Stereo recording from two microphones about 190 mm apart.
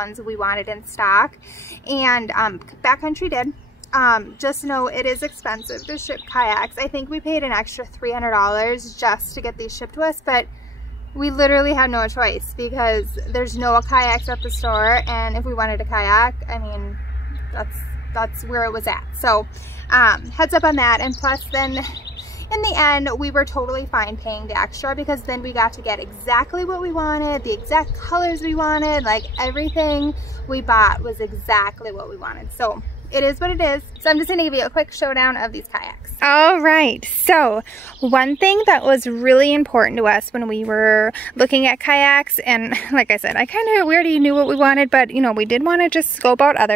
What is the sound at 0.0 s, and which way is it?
Speech, 15° left (ahead or behind).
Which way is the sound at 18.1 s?
15° left (ahead or behind).